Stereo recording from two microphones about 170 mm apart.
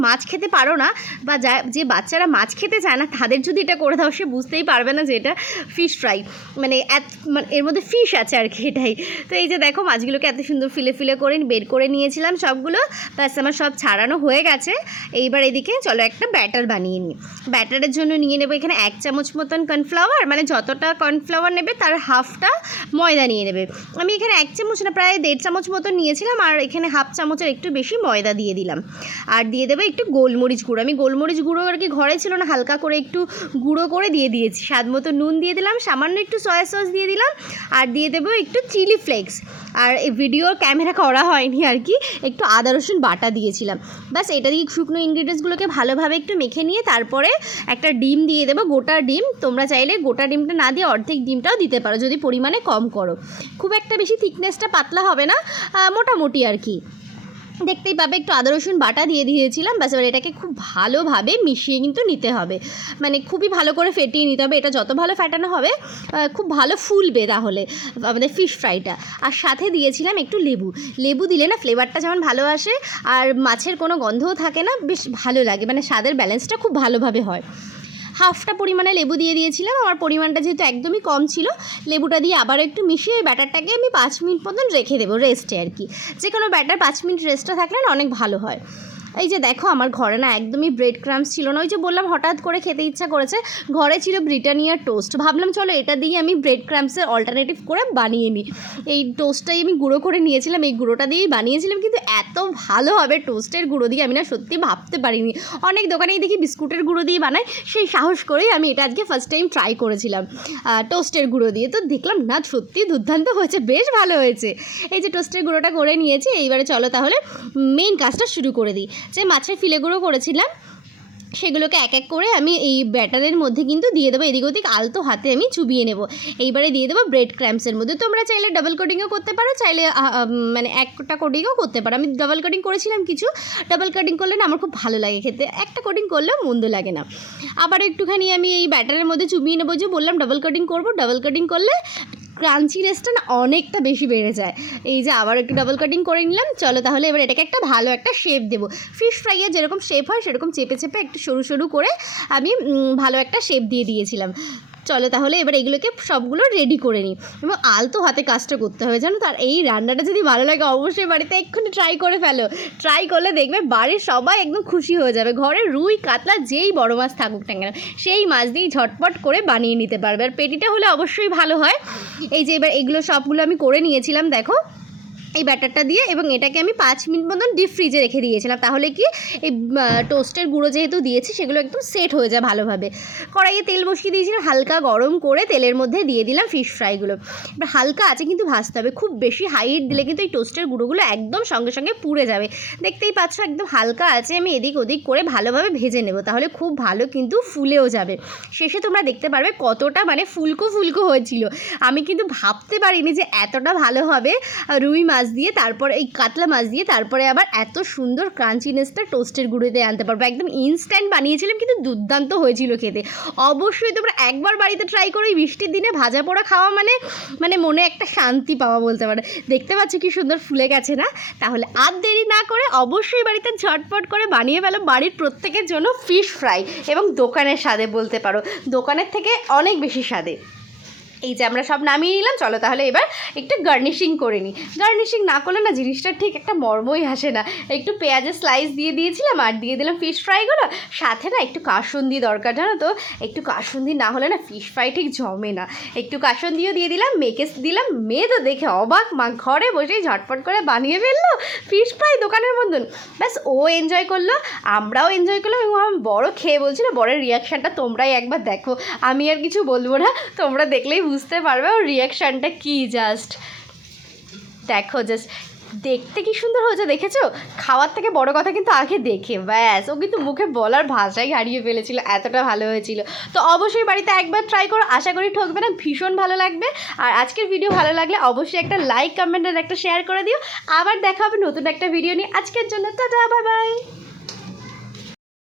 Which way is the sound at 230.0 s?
Centre (ahead or behind).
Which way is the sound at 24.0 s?
15° right (ahead or behind).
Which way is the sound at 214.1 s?
15° right (ahead or behind).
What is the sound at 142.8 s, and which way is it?
A woman's voice, 25° right (ahead or behind).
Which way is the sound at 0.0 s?
15° right (ahead or behind).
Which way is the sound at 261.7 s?
Centre (ahead or behind).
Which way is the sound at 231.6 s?
5° right (ahead or behind).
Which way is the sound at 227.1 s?
5° left (ahead or behind).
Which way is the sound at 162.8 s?
15° right (ahead or behind).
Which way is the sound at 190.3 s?
15° right (ahead or behind).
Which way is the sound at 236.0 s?
15° left (ahead or behind).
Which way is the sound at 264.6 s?
Centre (ahead or behind).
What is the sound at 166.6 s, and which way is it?
A woman's voice, 15° right (ahead or behind).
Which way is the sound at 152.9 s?
25° right (ahead or behind).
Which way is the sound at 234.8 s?
15° left (ahead or behind).